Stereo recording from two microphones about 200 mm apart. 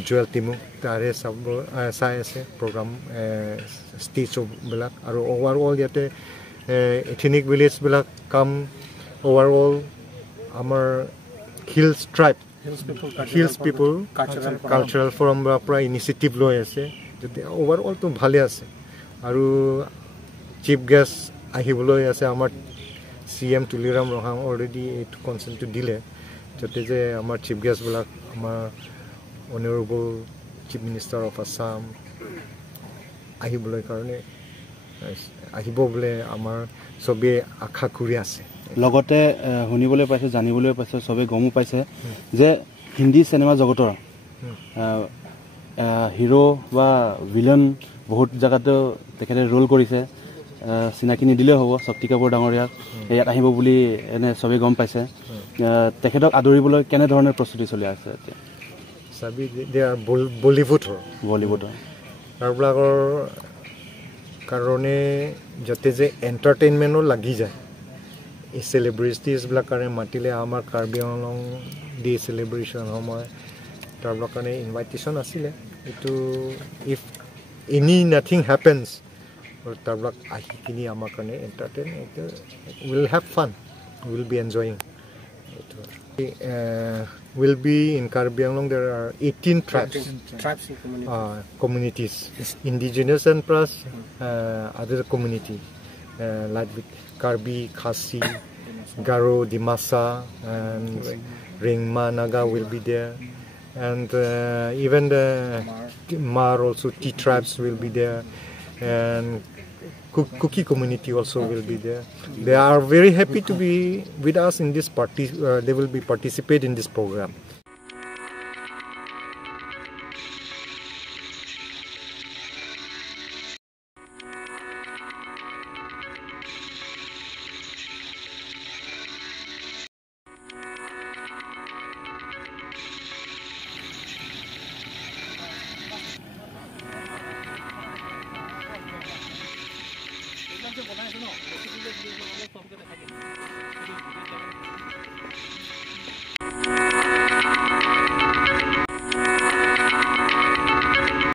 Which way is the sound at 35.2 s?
5° right (ahead or behind).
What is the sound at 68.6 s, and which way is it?
Speech, 5° right (ahead or behind).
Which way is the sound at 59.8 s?
5° right (ahead or behind).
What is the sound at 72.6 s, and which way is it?
Speech, 5° right (ahead or behind).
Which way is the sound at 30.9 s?
5° right (ahead or behind).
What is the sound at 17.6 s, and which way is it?
A man's voice, 5° left (ahead or behind).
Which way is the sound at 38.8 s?
40° left (ahead or behind).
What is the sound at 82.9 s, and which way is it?
Speech, 5° right (ahead or behind).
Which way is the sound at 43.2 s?
40° left (ahead or behind).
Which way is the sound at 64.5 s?
10° right (ahead or behind).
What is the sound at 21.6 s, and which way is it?
Speech, 5° right (ahead or behind).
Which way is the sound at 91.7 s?
5° right (ahead or behind).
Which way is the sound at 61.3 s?
35° left (ahead or behind).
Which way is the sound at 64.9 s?
5° right (ahead or behind).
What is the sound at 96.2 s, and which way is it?
Speech, 10° right (ahead or behind).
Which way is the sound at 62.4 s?
5° right (ahead or behind).